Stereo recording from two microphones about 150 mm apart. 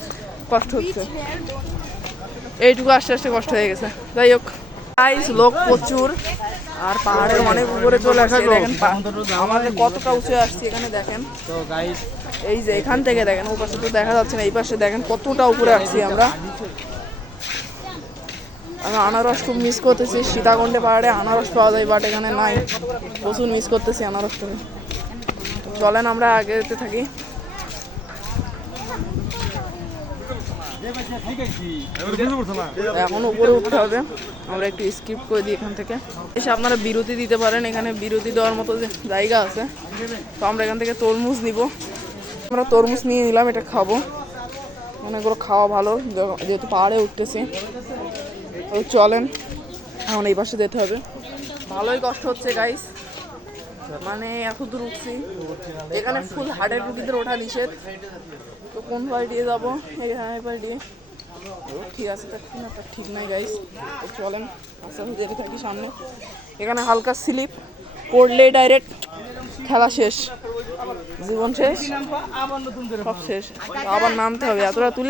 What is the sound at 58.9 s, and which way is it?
Speech, 20° right (ahead or behind).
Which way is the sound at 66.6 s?
15° right (ahead or behind).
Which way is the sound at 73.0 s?
10° right (ahead or behind).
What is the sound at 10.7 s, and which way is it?
Speech, 25° left (ahead or behind).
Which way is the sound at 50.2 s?
25° right (ahead or behind).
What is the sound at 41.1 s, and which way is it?
Speech, 15° right (ahead or behind).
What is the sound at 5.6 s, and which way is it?
Speech, 20° left (ahead or behind).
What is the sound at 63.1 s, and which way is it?
Speech, 30° right (ahead or behind).